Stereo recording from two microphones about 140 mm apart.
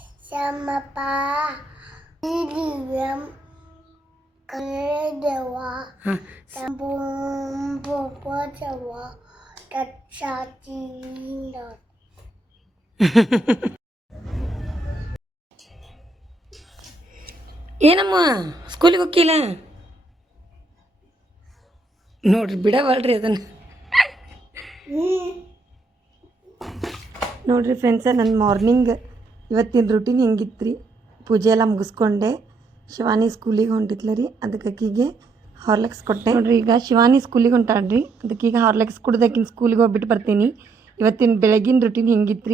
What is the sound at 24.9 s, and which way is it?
Speech, 15° right (ahead or behind).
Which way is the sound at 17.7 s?
40° right (ahead or behind).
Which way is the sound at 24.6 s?
Centre (ahead or behind).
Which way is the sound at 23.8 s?
Centre (ahead or behind).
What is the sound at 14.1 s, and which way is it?
Music, centre (ahead or behind).